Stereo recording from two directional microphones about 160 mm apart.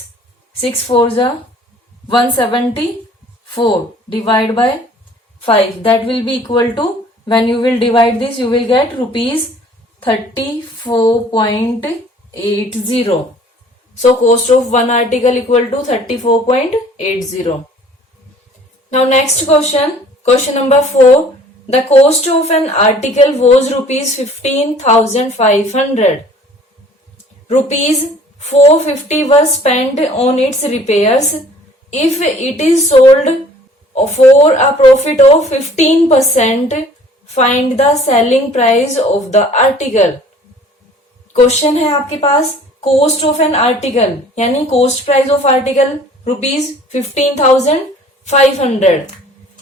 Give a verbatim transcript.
six four ja one seventy-four. Divide by five. That will be equal to, when you will divide this, you will get rupees thirty-four point eight zero. So cost of one article equal to thirty-four point eight zero. Now next question, question number four. The cost of an article was rupees fifteen thousand five hundred. Rupees four hundred fifty were spent on its repairs. If it is sold for a profit of fifteen percent, find the selling price of the article. Question है आपके पास, cost of an article यानी cost price of article rupees fifteen thousand five hundred.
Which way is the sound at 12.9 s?
35° left (ahead or behind).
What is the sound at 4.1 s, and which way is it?
A woman's voice, 30° left (ahead or behind).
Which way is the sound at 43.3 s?
40° left (ahead or behind).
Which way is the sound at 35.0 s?
45° left (ahead or behind).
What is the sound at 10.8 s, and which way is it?
A woman's voice, 25° left (ahead or behind).